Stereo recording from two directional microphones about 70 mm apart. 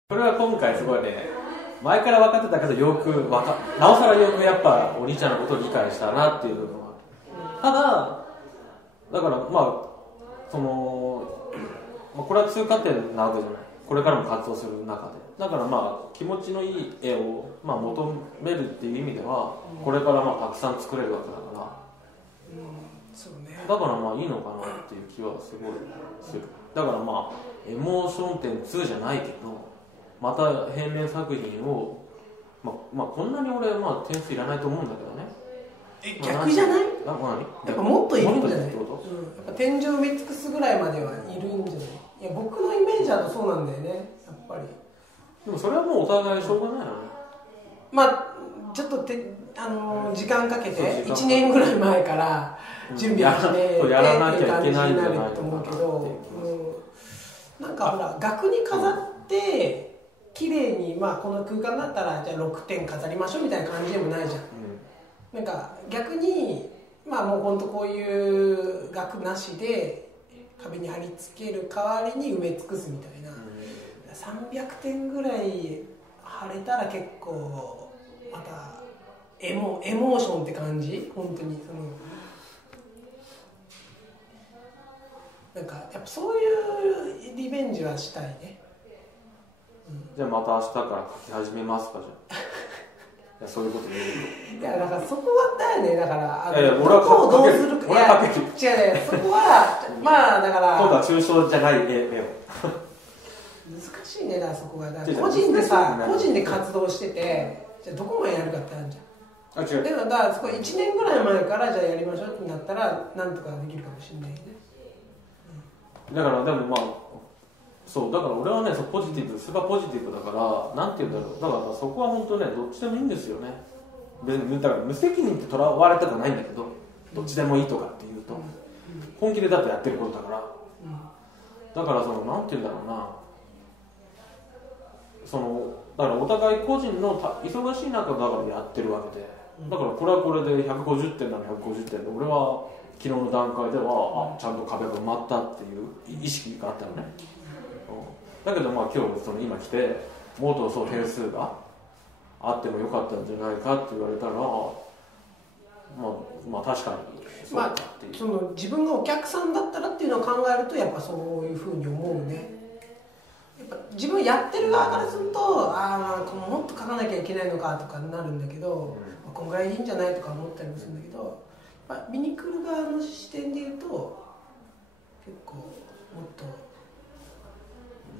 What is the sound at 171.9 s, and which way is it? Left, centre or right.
Speech, centre.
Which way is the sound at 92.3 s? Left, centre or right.
Centre.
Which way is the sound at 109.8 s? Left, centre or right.
Centre.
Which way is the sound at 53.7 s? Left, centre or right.
Centre.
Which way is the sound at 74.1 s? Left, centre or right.
Centre.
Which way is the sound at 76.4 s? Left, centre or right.
Centre.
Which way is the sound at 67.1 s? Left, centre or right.
Centre.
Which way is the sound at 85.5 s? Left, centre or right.
Centre.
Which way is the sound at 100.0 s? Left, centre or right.
Centre.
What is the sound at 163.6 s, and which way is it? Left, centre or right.
A woman's voice, centre.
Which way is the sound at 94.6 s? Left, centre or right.
Centre.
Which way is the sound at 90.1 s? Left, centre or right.
Left.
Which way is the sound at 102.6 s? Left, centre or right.
Left.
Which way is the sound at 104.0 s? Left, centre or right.
Centre.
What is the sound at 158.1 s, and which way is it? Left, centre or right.
Speech, centre.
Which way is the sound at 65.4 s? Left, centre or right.
Centre.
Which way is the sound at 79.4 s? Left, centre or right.
Centre.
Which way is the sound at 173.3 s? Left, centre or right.
Centre.